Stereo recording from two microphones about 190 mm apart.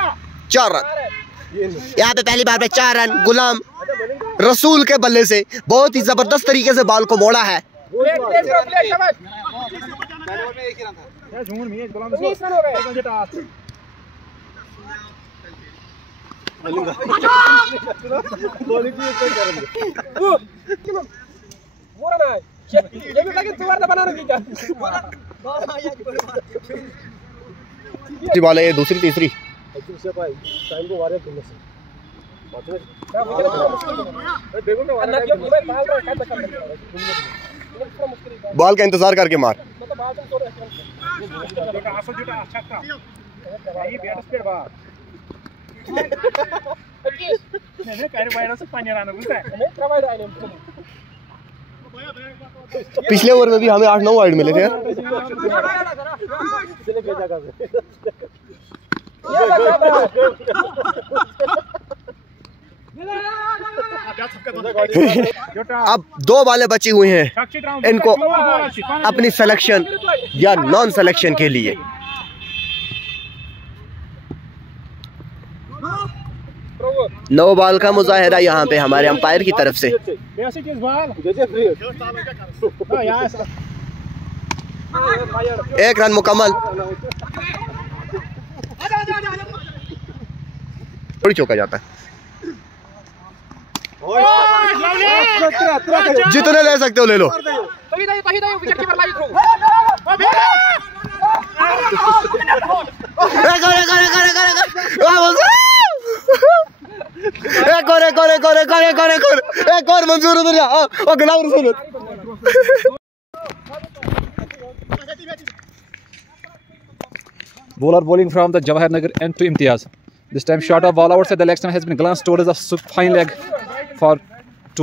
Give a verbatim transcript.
चार रन। यहाँ पे पहली बार पे चार रन गुलाम रसूल के बल्ले से बहुत ही जबरदस्त तरीके से बॉल को मोड़ा है। बॉल है दूसरी तीसरी बॉल का इंतजार करके मार। पिछले ओवर में भी हमें आठ नौ वाइड मिले थे। अब दो बालें बची हुई हैं इनको अपनी सिलेक्शन या नॉन सिलेक्शन के लिए। नो बॉल का मुजाहिरा यहाँ पे हमारे अंपायर की तरफ से। एक रन मुकम्मल। थोड़ी चौका जाता है, जितने ले सकते हो ले लो। एक और एक और एक और एक और एक और एक और एक और मंजूर उधर जा। ओ Ghulam Rasool bowler bowling from the Jawahar Nagar end to Imtiaz. This time short of ball outside the leg stump has been glanced towards the fine leg for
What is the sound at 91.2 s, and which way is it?
A man's voice, 5° right (ahead or behind).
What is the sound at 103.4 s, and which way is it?
A man's voice, 10° left (ahead or behind).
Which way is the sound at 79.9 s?
30° right (ahead or behind).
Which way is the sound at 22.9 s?
40° right (ahead or behind).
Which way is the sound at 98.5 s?
30° right (ahead or behind).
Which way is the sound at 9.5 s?
5° left (ahead or behind).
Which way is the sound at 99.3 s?
10° right (ahead or behind).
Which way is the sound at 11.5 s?
35° right (ahead or behind).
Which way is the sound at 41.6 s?
40° right (ahead or behind).